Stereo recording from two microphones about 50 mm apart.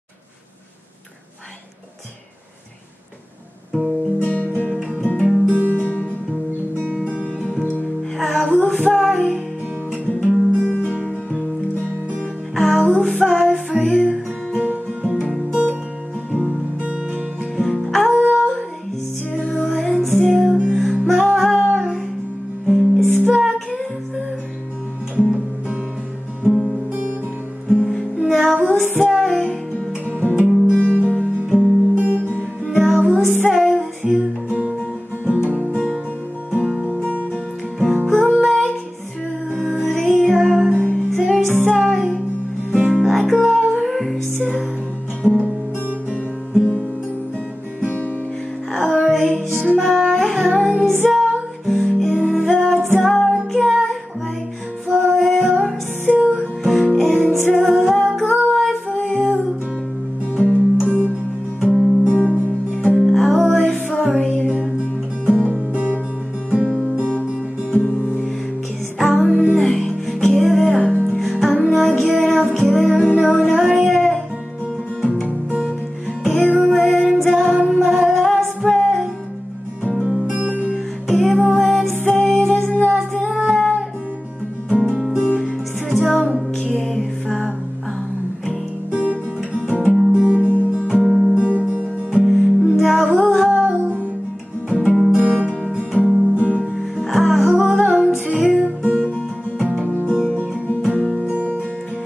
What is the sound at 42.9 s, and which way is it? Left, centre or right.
Music, centre.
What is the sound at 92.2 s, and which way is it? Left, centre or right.
Music, centre.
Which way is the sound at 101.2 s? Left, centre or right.
Right.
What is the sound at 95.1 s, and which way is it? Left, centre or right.
Music, right.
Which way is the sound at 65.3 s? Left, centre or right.
Right.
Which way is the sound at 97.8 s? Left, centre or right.
Centre.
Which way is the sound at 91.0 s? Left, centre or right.
Centre.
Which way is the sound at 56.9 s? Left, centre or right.
Centre.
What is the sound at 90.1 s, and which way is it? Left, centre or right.
Music, right.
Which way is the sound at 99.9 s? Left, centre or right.
Right.